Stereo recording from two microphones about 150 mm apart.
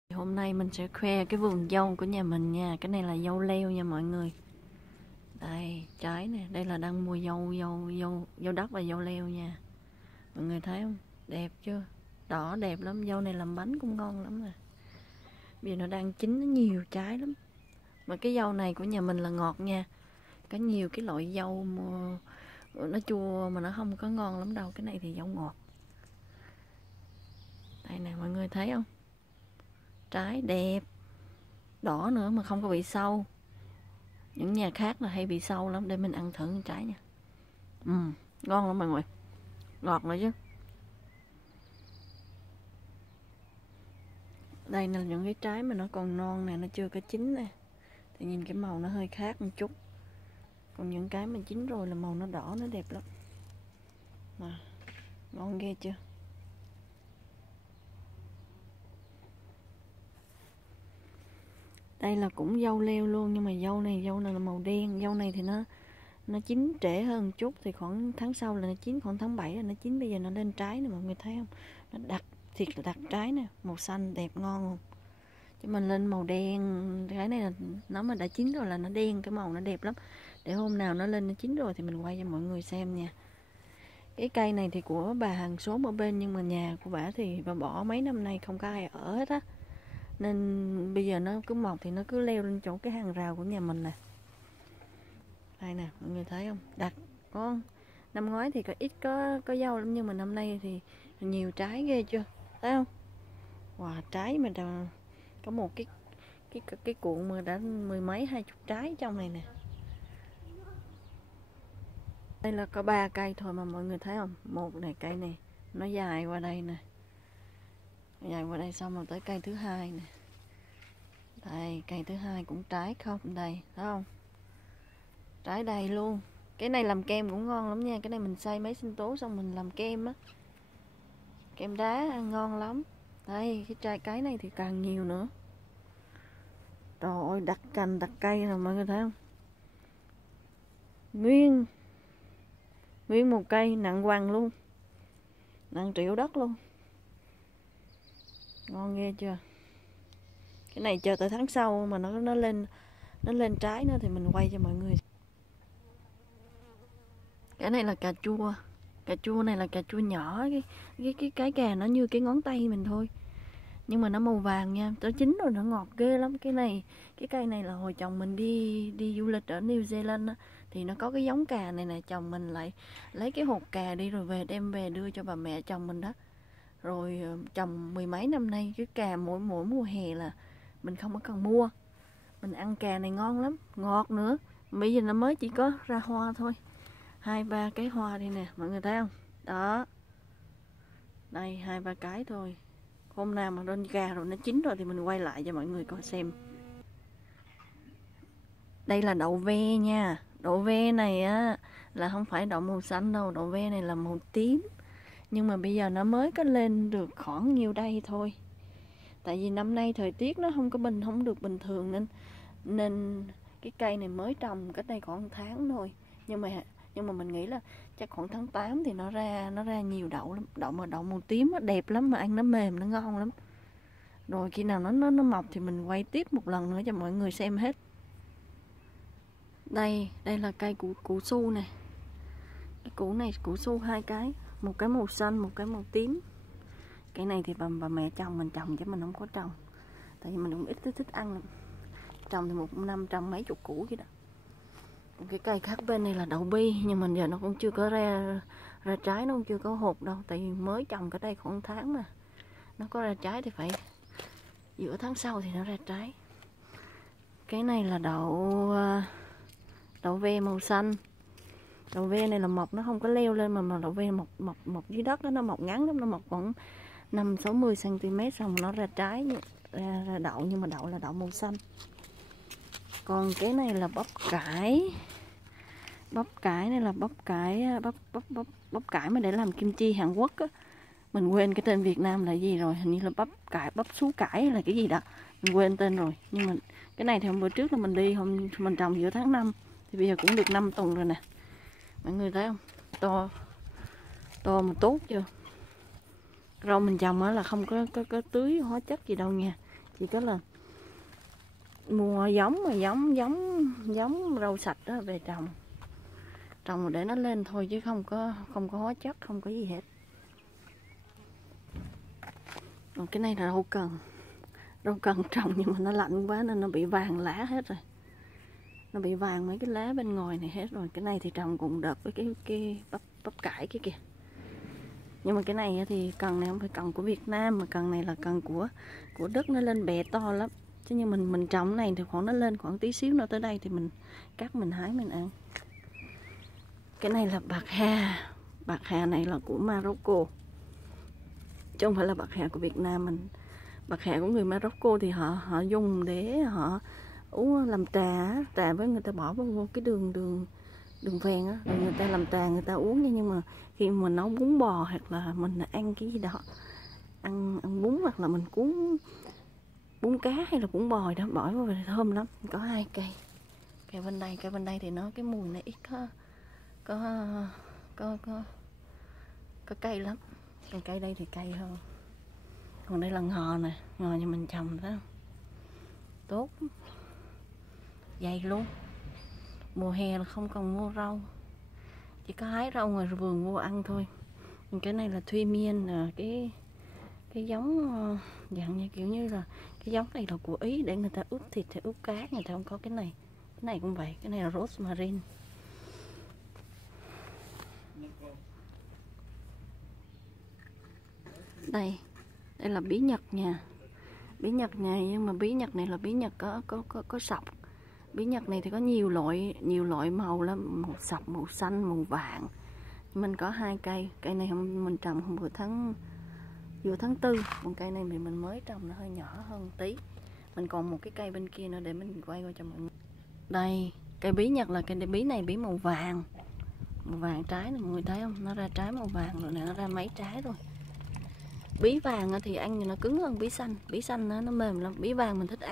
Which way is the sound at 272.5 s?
40° right (ahead or behind).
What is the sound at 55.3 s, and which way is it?
Speech, centre (ahead or behind).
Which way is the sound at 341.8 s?
10° right (ahead or behind).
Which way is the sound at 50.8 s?
10° right (ahead or behind).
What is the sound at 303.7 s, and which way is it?
Speech, 25° right (ahead or behind).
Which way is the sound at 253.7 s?
30° right (ahead or behind).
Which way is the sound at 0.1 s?
Centre (ahead or behind).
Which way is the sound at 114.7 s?
15° right (ahead or behind).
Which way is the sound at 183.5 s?
10° right (ahead or behind).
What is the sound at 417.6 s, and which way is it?
A woman's voice, 15° right (ahead or behind).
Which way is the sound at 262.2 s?
15° right (ahead or behind).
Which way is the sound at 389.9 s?
5° right (ahead or behind).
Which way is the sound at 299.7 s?
20° right (ahead or behind).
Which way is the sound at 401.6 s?
5° right (ahead or behind).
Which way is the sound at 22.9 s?
Centre (ahead or behind).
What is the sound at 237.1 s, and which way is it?
A woman's voice, 10° right (ahead or behind).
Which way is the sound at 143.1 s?
5° right (ahead or behind).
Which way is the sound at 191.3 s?
5° left (ahead or behind).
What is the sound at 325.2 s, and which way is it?
Speech, 15° right (ahead or behind).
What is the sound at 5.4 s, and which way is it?
Speech, centre (ahead or behind).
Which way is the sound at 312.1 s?
10° right (ahead or behind).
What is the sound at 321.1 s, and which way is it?
Speech, 15° right (ahead or behind).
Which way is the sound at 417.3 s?
Centre (ahead or behind).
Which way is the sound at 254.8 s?
5° right (ahead or behind).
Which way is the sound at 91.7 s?
5° right (ahead or behind).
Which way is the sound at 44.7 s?
Centre (ahead or behind).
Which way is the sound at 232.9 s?
5° right (ahead or behind).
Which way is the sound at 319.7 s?
5° right (ahead or behind).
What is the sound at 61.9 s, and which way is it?
Speech, 10° right (ahead or behind).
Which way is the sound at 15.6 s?
5° right (ahead or behind).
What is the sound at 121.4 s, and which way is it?
A woman's voice, centre (ahead or behind).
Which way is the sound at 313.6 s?
15° right (ahead or behind).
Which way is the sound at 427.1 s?
10° right (ahead or behind).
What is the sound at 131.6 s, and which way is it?
A woman's voice, 5° right (ahead or behind).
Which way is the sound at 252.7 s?
5° right (ahead or behind).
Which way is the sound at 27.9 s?
Centre (ahead or behind).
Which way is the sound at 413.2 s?
10° right (ahead or behind).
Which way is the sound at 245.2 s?
20° right (ahead or behind).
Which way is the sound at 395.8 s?
5° right (ahead or behind).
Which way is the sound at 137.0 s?
25° right (ahead or behind).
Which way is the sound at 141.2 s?
10° right (ahead or behind).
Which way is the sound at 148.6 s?
15° right (ahead or behind).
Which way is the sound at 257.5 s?
10° right (ahead or behind).